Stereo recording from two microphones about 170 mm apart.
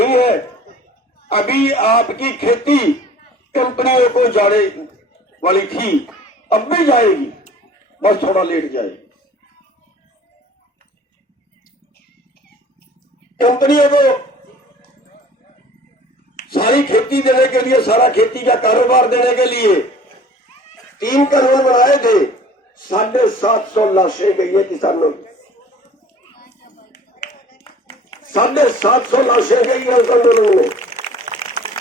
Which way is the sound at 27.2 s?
75° left (ahead or behind).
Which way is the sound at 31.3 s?
45° right (ahead or behind).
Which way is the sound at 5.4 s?
65° left (ahead or behind).